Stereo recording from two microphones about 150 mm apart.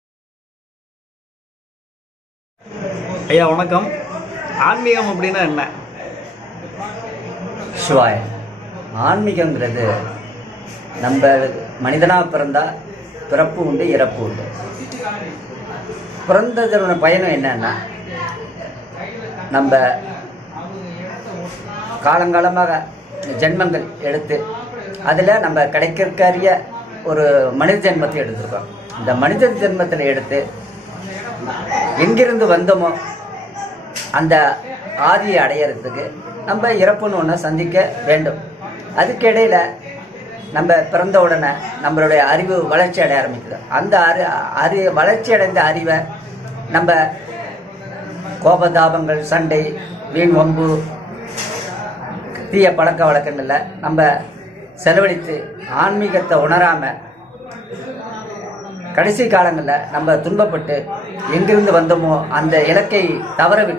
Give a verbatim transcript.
ஐயா வணக்கம். ஆன்மீகம் அப்படின்னா என்ன? சிவாய. ஆன்மீகங்கிறது நம்ம மனிதனாக பிறந்தால் பிறப்பு உண்டு, இறப்பு உண்டு. பிறந்ததோட பயணம் என்னன்னா, நம்ம காலங்காலமாக ஜென்மங்கள் எடுத்து அதில் நம்ம கிடைக்கிறக்காரிய ஒரு மனித ஜென்மத்தை எடுத்துருக்கோம். இந்த மனித ஜென்மத்தில் எடுத்து எங்கிருந்து வந்தோமோ அந்த ஆதியை அடையிறதுக்கு நம்ம இறப்புன்னு ஒன்று சந்திக்க வேண்டும். அதுக்கிடையில் நம்ம பிறந்த உடனே நம்மளுடைய அறிவு வளர்ச்சி அடைய ஆரம்பிக்குது. அந்த அறி அறி வளர்ச்சி அடைந்த அறிவை நம்ம கோபதாபங்கள், சண்டை, வீண் வம்பு, தீய பழக்க வழக்கங்களில் நம்ம செலவழித்து ஆன்மீகத்தை உணராமல் கடைசி காலங்களில் நம்ம துன்பப்பட்டு எங்கிருந்து வந்தோமோ அந்த இலக்கை தவற விட்டு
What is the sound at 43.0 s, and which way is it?
Speech, 15° right (ahead or behind).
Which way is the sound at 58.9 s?
15° right (ahead or behind).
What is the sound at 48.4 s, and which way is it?
Speech, 15° right (ahead or behind).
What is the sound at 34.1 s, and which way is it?
A man's voice, 15° right (ahead or behind).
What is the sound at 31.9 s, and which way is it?
A man's voice, 15° right (ahead or behind).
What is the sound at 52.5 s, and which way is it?
Speech, 15° right (ahead or behind).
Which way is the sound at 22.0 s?
15° right (ahead or behind).